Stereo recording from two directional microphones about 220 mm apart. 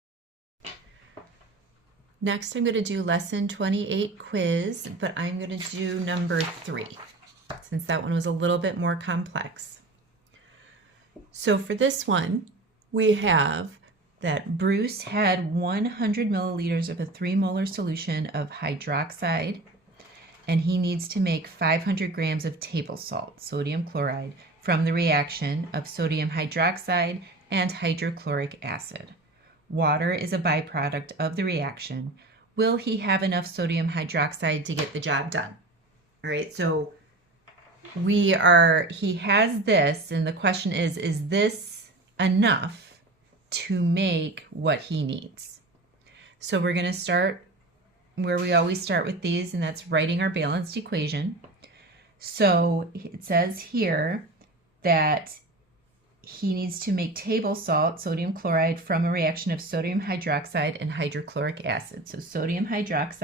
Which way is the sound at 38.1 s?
60° right (ahead or behind).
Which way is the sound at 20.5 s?
45° right (ahead or behind).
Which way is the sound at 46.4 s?
55° right (ahead or behind).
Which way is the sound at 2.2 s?
55° right (ahead or behind).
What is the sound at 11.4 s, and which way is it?
A woman's voice, 55° right (ahead or behind).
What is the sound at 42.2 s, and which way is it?
Speech, 50° right (ahead or behind).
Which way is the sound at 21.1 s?
45° right (ahead or behind).